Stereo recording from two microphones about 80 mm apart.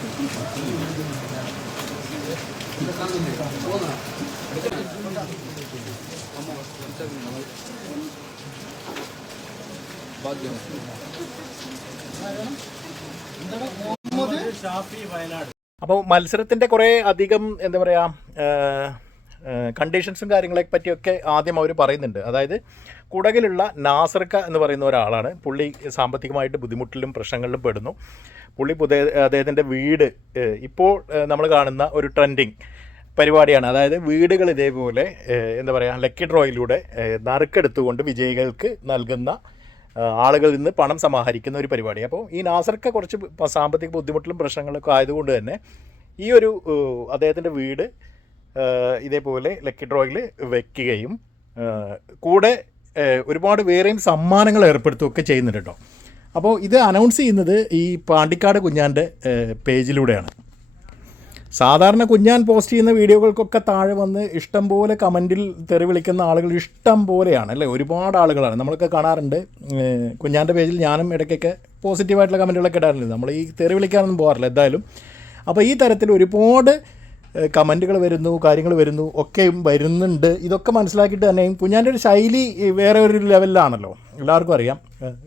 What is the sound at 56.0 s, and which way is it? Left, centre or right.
Speech, right.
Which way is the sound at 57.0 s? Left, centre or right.
Right.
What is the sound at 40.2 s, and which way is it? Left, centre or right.
Speech, right.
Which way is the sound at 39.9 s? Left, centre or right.
Right.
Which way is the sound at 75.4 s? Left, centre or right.
Right.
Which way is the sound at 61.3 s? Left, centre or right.
Centre.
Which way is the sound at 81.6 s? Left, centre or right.
Right.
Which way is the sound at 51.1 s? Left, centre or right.
Right.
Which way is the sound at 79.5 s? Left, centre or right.
Right.